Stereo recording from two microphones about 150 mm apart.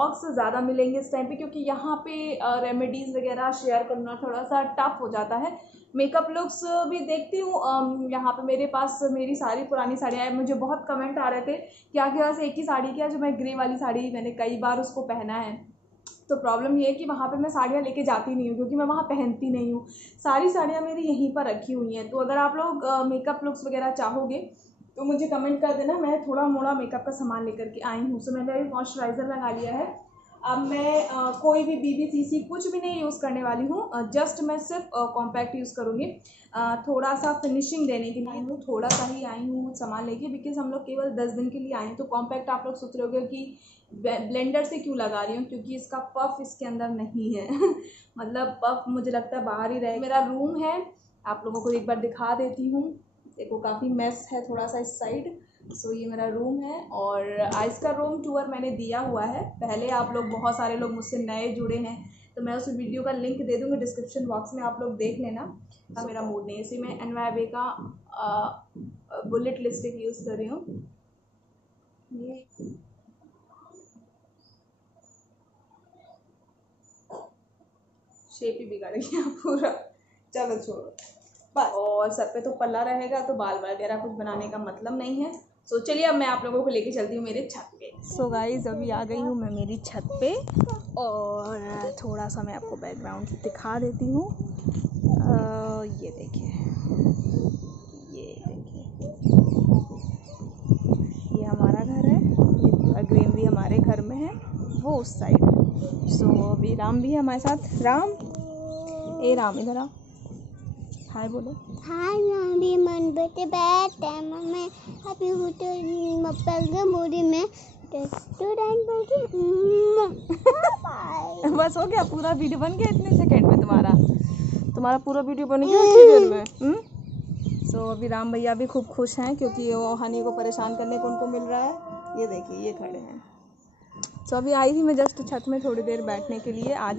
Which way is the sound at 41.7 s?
10° left (ahead or behind).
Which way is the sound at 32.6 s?
5° left (ahead or behind).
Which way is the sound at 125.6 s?
15° left (ahead or behind).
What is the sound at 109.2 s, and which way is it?
Speech, 30° left (ahead or behind).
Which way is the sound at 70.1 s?
5° left (ahead or behind).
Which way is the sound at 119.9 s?
15° left (ahead or behind).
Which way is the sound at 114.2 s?
5° left (ahead or behind).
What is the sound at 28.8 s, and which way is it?
A woman's voice, 10° left (ahead or behind).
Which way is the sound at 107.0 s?
10° left (ahead or behind).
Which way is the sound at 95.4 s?
10° left (ahead or behind).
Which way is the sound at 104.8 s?
Centre (ahead or behind).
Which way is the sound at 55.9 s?
75° left (ahead or behind).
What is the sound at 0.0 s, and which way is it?
A woman's voice, 5° left (ahead or behind).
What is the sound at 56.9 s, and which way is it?
A woman's voice, 10° left (ahead or behind).